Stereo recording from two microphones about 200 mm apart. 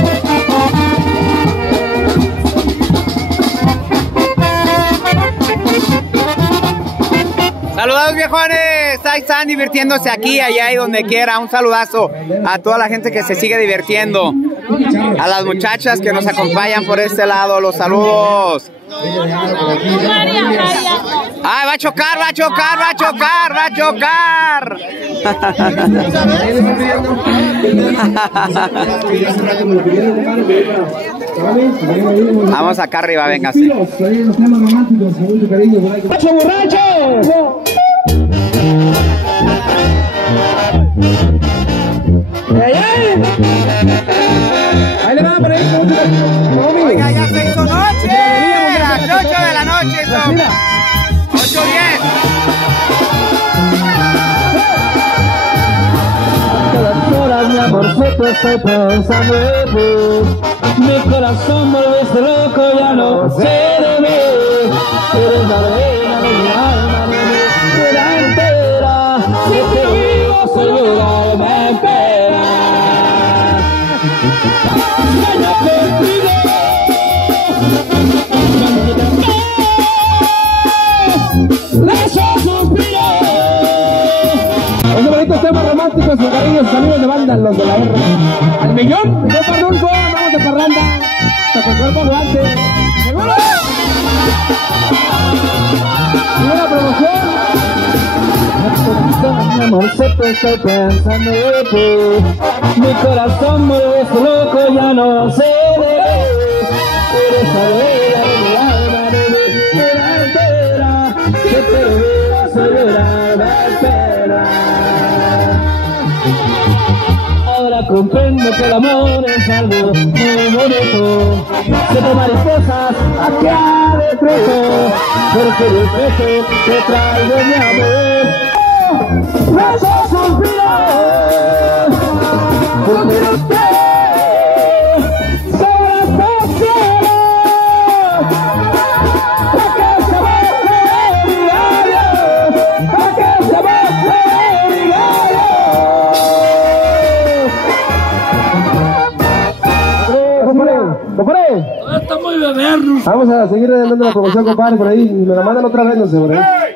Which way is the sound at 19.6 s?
Centre (ahead or behind).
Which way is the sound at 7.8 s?
Centre (ahead or behind).